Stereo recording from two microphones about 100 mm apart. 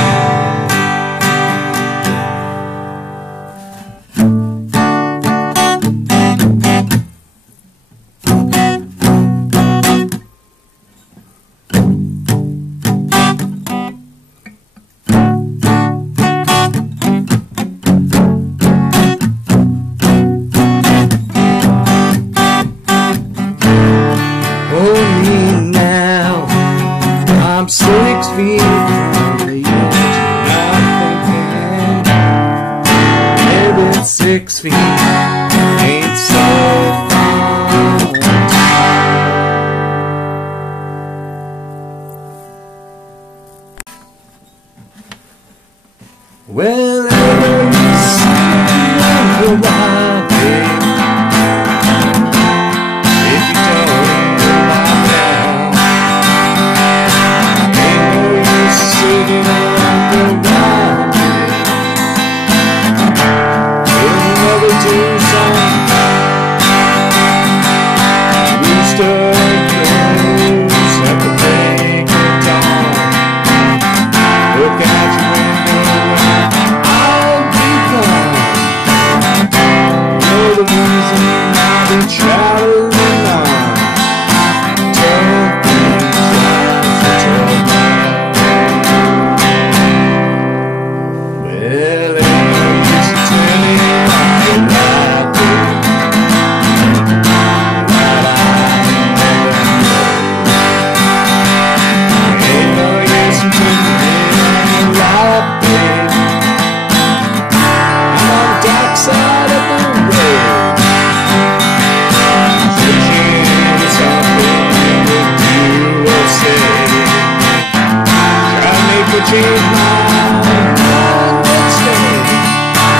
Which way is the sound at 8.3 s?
5° right (ahead or behind).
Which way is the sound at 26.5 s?
5° right (ahead or behind).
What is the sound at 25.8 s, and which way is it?
Music, 50° right (ahead or behind).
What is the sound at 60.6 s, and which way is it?
Music, 25° right (ahead or behind).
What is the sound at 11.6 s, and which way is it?
Music, 5° right (ahead or behind).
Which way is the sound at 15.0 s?
5° right (ahead or behind).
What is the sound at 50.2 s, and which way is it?
Music, 5° right (ahead or behind).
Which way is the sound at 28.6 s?
10° right (ahead or behind).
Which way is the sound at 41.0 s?
5° right (ahead or behind).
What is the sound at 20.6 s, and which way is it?
Music, centre (ahead or behind).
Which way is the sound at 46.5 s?
35° right (ahead or behind).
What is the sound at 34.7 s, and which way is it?
Music, 5° right (ahead or behind).